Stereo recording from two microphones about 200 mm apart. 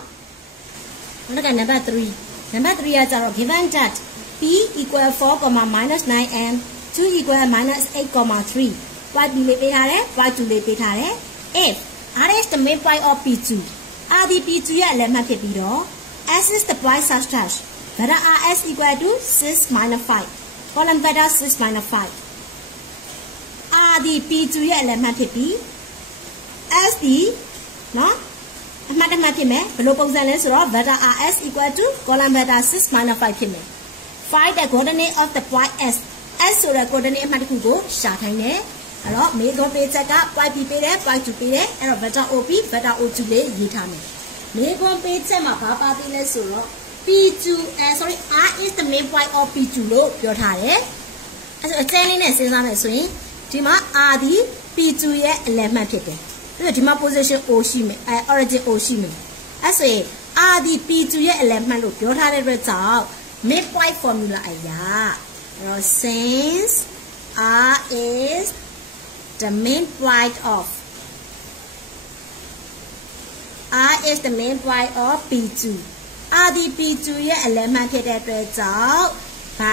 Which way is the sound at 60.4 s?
50° left (ahead or behind).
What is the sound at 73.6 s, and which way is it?
Speech, 50° left (ahead or behind).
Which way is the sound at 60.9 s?
50° left (ahead or behind).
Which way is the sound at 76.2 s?
55° left (ahead or behind).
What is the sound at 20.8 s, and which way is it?
A woman's voice, 45° left (ahead or behind).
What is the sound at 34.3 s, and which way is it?
A woman's voice, 35° left (ahead or behind).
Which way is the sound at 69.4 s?
50° left (ahead or behind).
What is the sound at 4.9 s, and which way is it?
A woman's voice, 45° left (ahead or behind).